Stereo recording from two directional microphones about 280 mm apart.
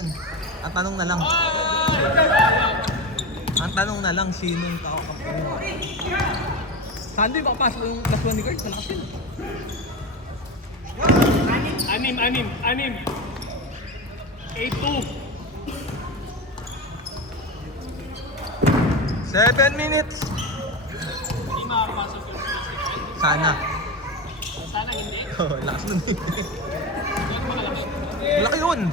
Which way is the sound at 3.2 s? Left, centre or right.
Centre.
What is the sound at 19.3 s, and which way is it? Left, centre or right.
Speech, centre.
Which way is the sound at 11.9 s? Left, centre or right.
Left.